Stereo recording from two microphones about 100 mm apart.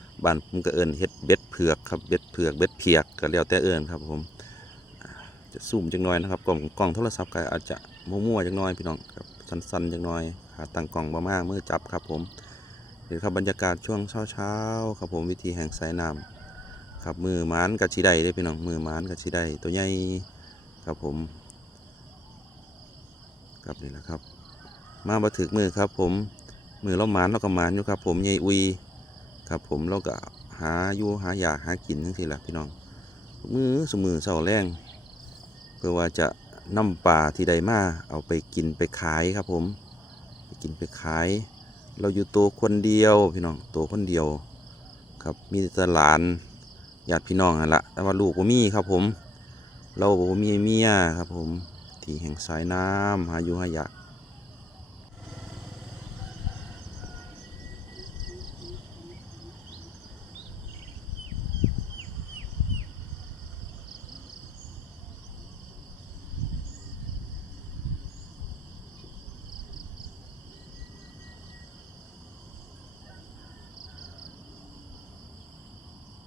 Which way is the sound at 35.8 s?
40° left (ahead or behind).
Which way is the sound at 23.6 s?
35° left (ahead or behind).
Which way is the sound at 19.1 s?
40° left (ahead or behind).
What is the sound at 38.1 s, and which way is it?
Speech, 35° left (ahead or behind).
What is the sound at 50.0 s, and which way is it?
Speech, 35° left (ahead or behind).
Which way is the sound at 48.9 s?
55° left (ahead or behind).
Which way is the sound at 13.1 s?
35° left (ahead or behind).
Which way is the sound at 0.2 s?
35° left (ahead or behind).